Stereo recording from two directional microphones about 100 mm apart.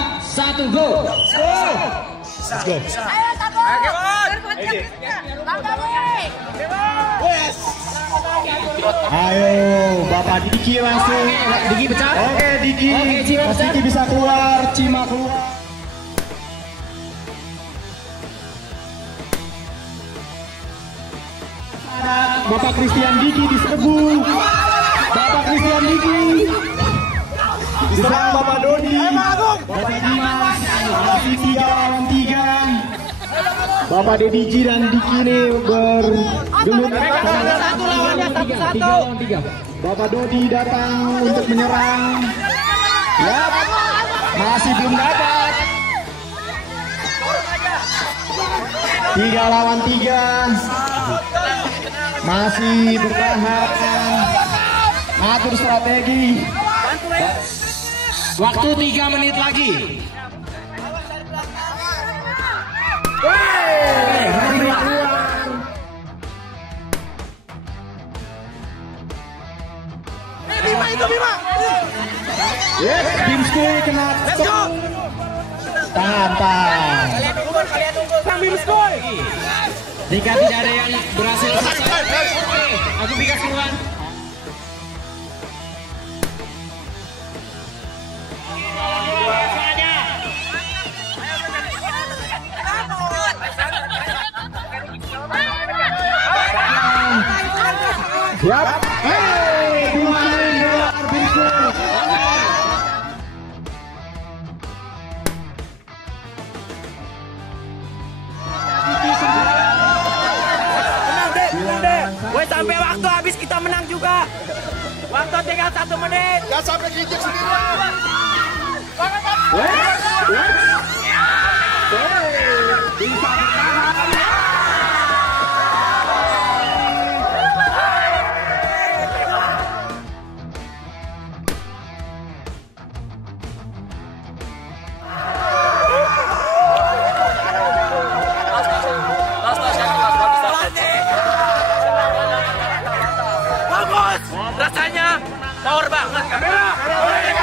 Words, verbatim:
satu, go. Let's go. Ayo Tabu. Yes. Ayo Bapak Diki langsung. Diki pecah. Oke Diki. Diki bisa keluar. Cima keluar. Bapak Christian Diki diserbu. Bapak Christian Diki diserang Bapak Dodi. Bapak Dimas masih tiga lawan tiga. Bapak Dedi Ji dan Diki ini bergelut. Satu lawannya satu satu. Bapak Dodi datang untuk menyerang. Ya, masih belum dapat. Tiga lawan tiga. Masih bertahan. Atur strategi. Waktu tiga menit lagi. Bima itu Bima. Yes, Bim Skui kena. Tahan. Bim Skui. Jika tidak ada yang berhasil selesai, aku berikan keluar. Siap. Hey, dimain Bim Skui. Woi, sampai waktu habis kita menang juga. Waktu tinggal satu menit. Gak sampai gigit sendirian. Bisa rasanya power banget.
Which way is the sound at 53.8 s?
30° right (ahead or behind).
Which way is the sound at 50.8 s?
5° left (ahead or behind).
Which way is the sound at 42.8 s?
Centre (ahead or behind).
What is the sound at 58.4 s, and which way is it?
A man's voice, 45° right (ahead or behind).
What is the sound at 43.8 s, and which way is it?
Chatter, centre (ahead or behind).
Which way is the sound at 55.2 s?
50° right (ahead or behind).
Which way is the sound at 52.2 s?
5° left (ahead or behind).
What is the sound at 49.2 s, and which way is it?
Speech, 30° left (ahead or behind).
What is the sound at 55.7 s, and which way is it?
A man's voice, 70° right (ahead or behind).